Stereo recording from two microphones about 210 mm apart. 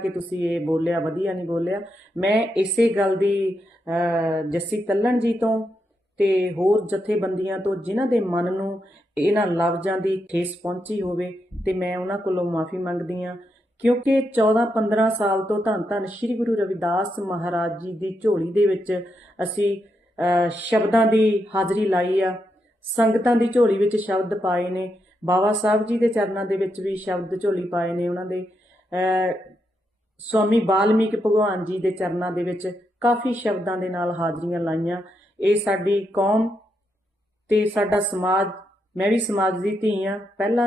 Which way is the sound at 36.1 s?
5° right (ahead or behind).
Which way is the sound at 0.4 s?
5° right (ahead or behind).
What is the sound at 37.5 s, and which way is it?
A woman's voice, 5° right (ahead or behind).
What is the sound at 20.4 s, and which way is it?
A woman's voice, 5° right (ahead or behind).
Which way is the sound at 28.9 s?
10° right (ahead or behind).